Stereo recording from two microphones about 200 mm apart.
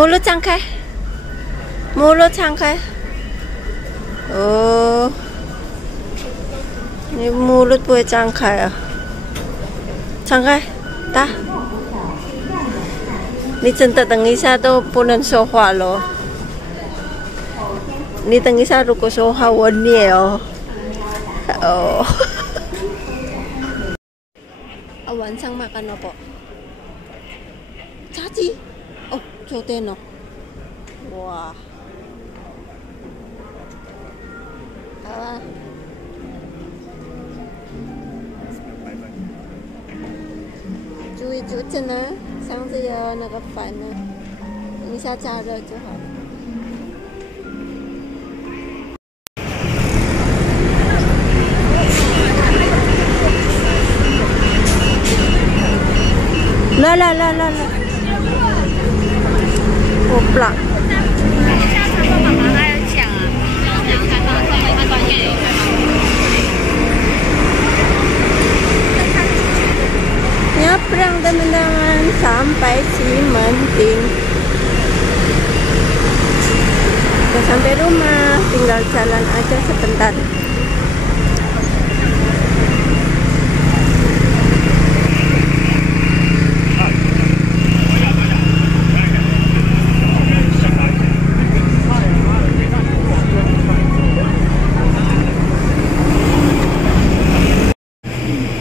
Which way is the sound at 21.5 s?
10° left (ahead or behind).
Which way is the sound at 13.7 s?
Centre (ahead or behind).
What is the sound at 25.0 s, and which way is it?
A woman's voice, 35° left (ahead or behind).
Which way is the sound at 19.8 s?
10° left (ahead or behind).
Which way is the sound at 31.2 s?
25° left (ahead or behind).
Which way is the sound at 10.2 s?
Centre (ahead or behind).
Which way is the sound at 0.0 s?
5° left (ahead or behind).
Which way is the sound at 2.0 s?
5° left (ahead or behind).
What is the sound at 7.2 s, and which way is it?
Speech, 5° left (ahead or behind).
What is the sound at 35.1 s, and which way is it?
Speech, 20° left (ahead or behind).